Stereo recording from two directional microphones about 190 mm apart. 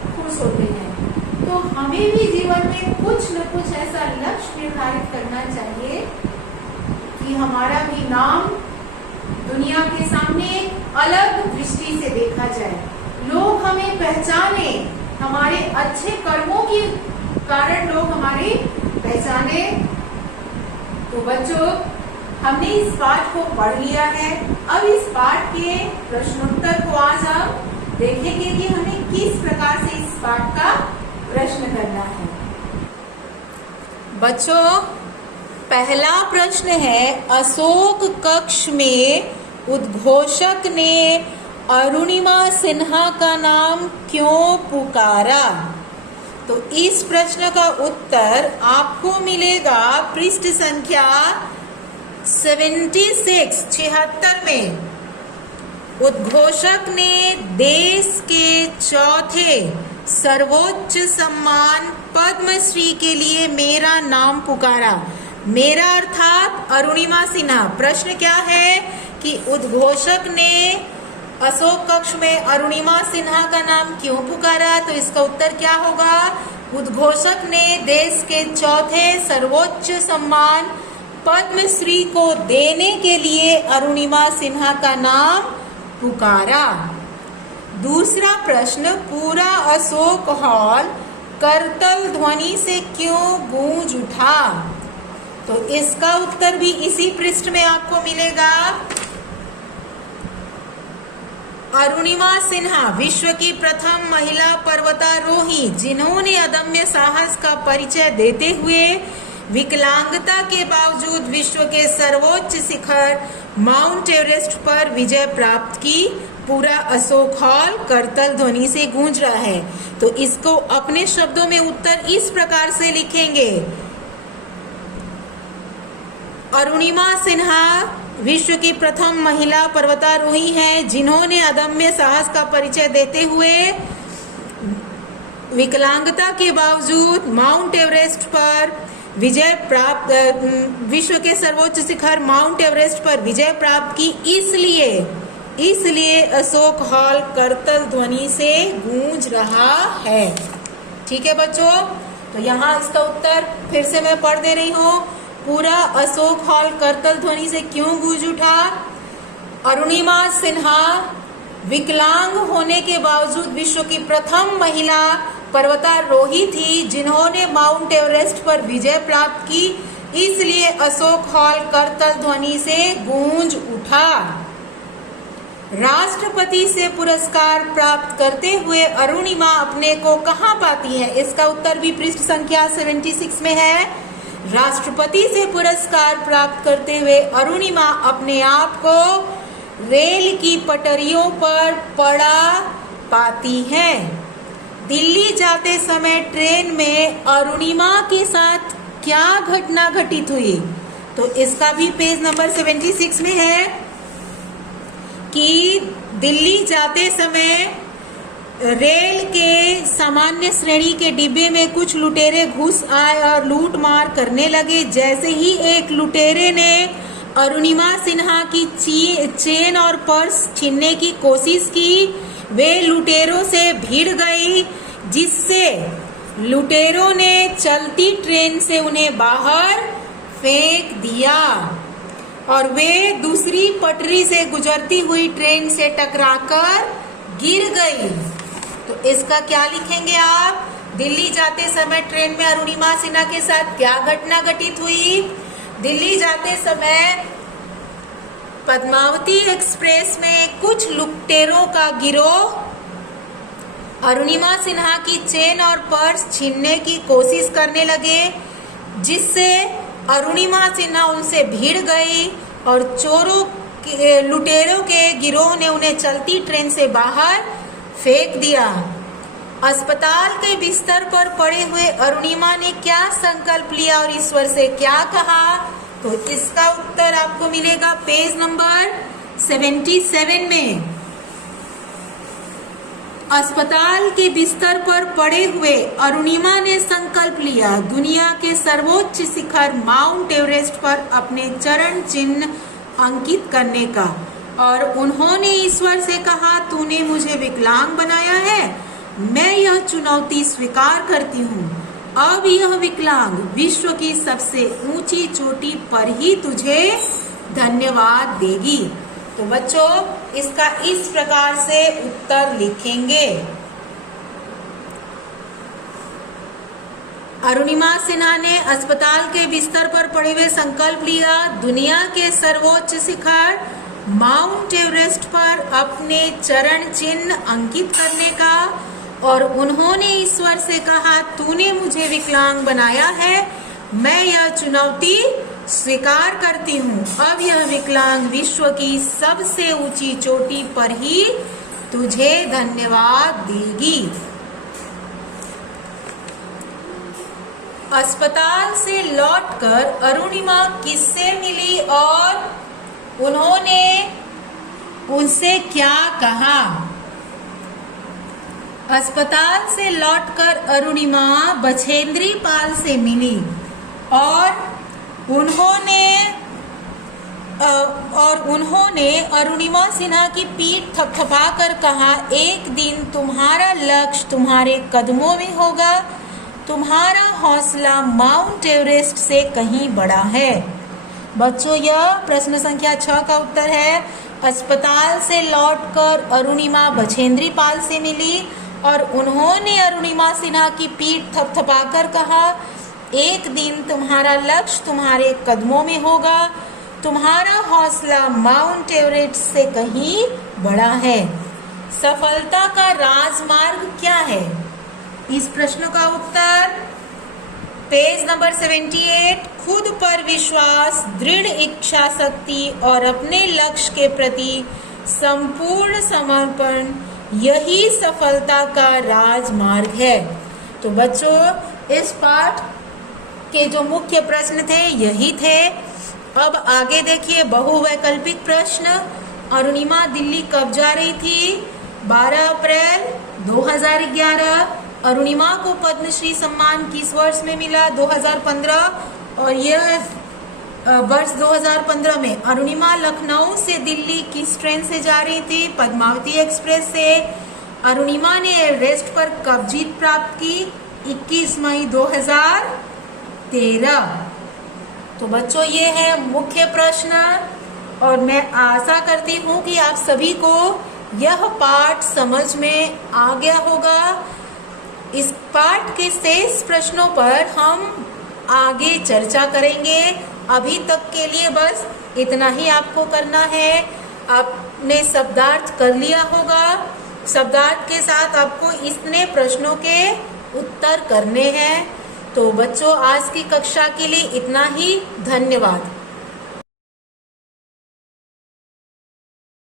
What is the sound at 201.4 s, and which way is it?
A woman's voice, 30° left (ahead or behind).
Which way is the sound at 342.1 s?
45° left (ahead or behind).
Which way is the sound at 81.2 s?
45° left (ahead or behind).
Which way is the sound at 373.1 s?
30° left (ahead or behind).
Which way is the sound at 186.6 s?
30° left (ahead or behind).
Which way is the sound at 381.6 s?
20° left (ahead or behind).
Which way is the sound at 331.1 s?
45° left (ahead or behind).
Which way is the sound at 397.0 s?
30° left (ahead or behind).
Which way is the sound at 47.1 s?
35° left (ahead or behind).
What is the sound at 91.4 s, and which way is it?
A woman's voice, 35° left (ahead or behind).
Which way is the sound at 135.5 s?
45° left (ahead or behind).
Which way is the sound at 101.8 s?
45° left (ahead or behind).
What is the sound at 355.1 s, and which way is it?
A woman's voice, 35° left (ahead or behind).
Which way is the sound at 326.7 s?
50° left (ahead or behind).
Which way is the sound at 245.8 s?
40° left (ahead or behind).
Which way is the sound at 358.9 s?
45° left (ahead or behind).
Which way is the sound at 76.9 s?
45° left (ahead or behind).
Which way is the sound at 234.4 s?
35° left (ahead or behind).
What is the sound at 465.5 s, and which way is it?
A woman's voice, 40° left (ahead or behind).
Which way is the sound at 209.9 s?
30° left (ahead or behind).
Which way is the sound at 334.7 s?
50° left (ahead or behind).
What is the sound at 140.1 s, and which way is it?
A woman's voice, 45° left (ahead or behind).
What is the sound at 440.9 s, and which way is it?
A man's voice, 55° left (ahead or behind).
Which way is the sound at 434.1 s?
45° left (ahead or behind).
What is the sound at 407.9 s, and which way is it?
A woman's voice, 45° left (ahead or behind).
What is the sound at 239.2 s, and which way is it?
A woman's voice, 50° left (ahead or behind).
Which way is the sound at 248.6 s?
60° left (ahead or behind).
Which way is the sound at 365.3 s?
35° left (ahead or behind).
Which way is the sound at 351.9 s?
45° left (ahead or behind).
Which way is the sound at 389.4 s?
30° left (ahead or behind).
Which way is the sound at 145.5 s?
40° left (ahead or behind).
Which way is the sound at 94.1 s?
40° left (ahead or behind).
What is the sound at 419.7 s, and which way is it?
A woman's voice, 30° left (ahead or behind).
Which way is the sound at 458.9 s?
45° left (ahead or behind).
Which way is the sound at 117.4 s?
45° left (ahead or behind).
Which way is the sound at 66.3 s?
50° left (ahead or behind).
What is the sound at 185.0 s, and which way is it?
A woman's voice, 35° left (ahead or behind).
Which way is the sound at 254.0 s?
45° left (ahead or behind).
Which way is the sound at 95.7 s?
30° left (ahead or behind).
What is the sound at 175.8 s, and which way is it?
A woman's voice, 35° left (ahead or behind).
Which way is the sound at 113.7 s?
45° left (ahead or behind).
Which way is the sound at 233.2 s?
40° left (ahead or behind).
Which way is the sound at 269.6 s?
50° left (ahead or behind).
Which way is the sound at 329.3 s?
45° left (ahead or behind).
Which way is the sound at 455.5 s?
35° left (ahead or behind).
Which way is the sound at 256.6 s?
45° left (ahead or behind).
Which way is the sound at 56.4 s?
45° left (ahead or behind).